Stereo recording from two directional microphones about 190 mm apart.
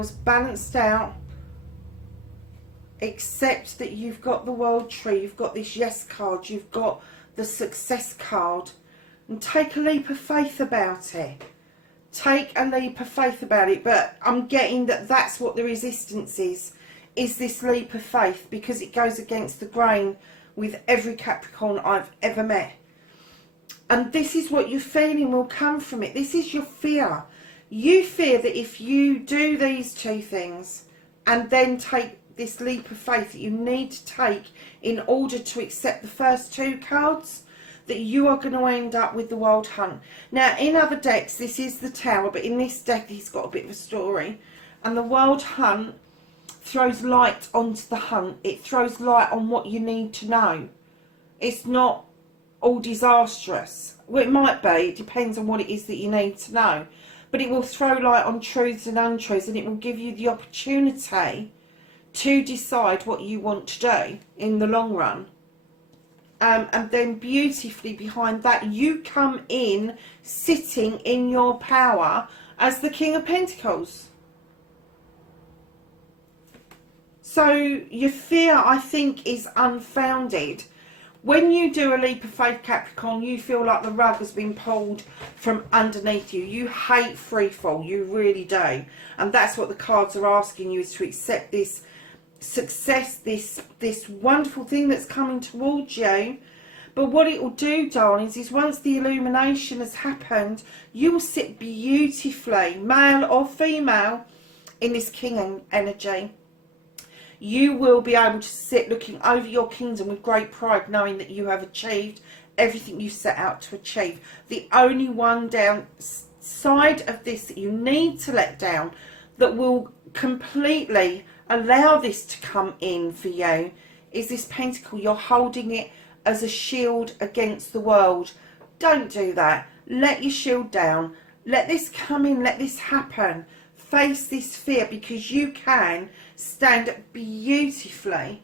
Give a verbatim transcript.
It's balanced out, accept that you've got the World Tree, you've got this yes card, you've got the success card, and take a leap of faith about it. Take a leap of faith about it. But I'm getting that that's what the resistance is, is this leap of faith, because it goes against the grain with every Capricorn I've ever met. And this is what you're feeling will come from it. This is your fear. You fear that if you do these two things and then take this leap of faith that you need to take in order to accept the first two cards, that you are going to end up with the World Hunt. Now, in other decks, this is the Tower, but in this deck, he's got a bit of a story. And the World Hunt throws light onto the hunt. It throws light on what you need to know. It's not all disastrous. Well, it might be. It depends on what it is that you need to know. But it will throw light on truths and untruths, and it will give you the opportunity to decide what you want to do in the long run. Um, and then beautifully behind that, you come in sitting in your power as the King of Pentacles. So your fear, I think, is unfounded. When you do a leap of faith, Capricorn, you feel like the rug has been pulled from underneath you. You hate free fall, you really do. And that's what the cards are asking you, is to accept this success, this this wonderful thing that's coming towards you. But what it will do, darlings, is once the illumination has happened, you will sit beautifully, male or female, in this king energy. You will be able to sit looking over your kingdom with great pride, knowing that you have achieved everything you set out to achieve. The only one downside of this that you need to let down, that will completely allow this to come in for you, is this pentacle. You're holding it as a shield against the world. Don't do that. Let your shield down. Let this come in. Let this happen. Face this fear, because you can stand beautifully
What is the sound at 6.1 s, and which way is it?
A woman's voice, 40° left (ahead or behind).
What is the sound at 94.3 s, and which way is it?
Speech, 40° left (ahead or behind).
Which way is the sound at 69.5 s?
35° left (ahead or behind).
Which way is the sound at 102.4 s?
40° left (ahead or behind).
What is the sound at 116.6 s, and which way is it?
A woman's voice, 45° left (ahead or behind).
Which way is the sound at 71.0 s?
35° left (ahead or behind).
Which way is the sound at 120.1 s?
45° left (ahead or behind).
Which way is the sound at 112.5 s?
45° left (ahead or behind).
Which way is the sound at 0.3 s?
40° left (ahead or behind).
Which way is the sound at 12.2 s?
40° left (ahead or behind).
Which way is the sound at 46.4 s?
30° left (ahead or behind).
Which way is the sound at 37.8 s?
40° left (ahead or behind).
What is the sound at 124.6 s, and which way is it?
A woman's voice, 40° left (ahead or behind).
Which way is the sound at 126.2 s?
40° left (ahead or behind).